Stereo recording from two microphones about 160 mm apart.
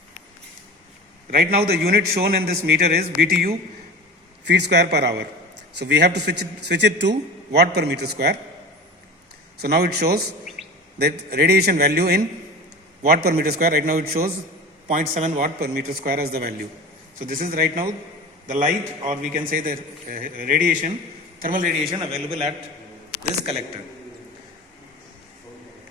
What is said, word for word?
Right now the unit shown in this meter is B T U, feet square per hour. So we have to switch it, switch it to watt per meter square. So now it shows that radiation value in watt per meter square. Right now it shows zero point seven watt per meter square as the value. So this is right now the light, or we can say the uh, radiation, thermal radiation available at this collector.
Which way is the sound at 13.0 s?
70° right (ahead or behind).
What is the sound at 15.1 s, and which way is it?
A man's voice, 45° right (ahead or behind).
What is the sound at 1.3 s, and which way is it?
A man's voice, 70° right (ahead or behind).